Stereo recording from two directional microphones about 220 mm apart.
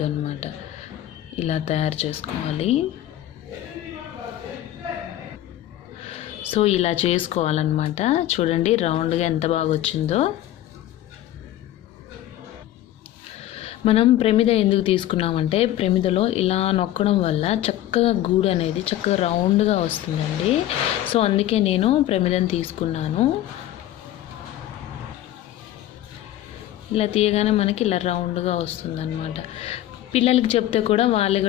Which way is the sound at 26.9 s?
30° left (ahead or behind).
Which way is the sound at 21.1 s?
25° left (ahead or behind).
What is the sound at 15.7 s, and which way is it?
Speech, 25° left (ahead or behind).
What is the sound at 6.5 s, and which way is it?
Speech, 25° left (ahead or behind).